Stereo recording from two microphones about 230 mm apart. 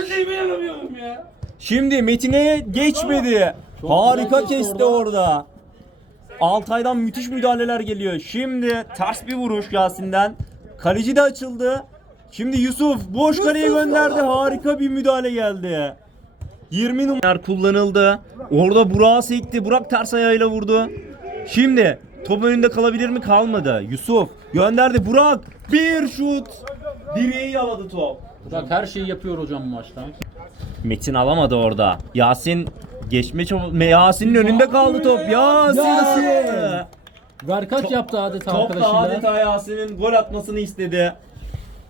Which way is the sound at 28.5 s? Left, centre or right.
Centre.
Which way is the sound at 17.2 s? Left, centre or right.
Right.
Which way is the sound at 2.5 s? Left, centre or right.
Centre.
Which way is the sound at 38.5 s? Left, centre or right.
Right.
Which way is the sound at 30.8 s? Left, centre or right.
Right.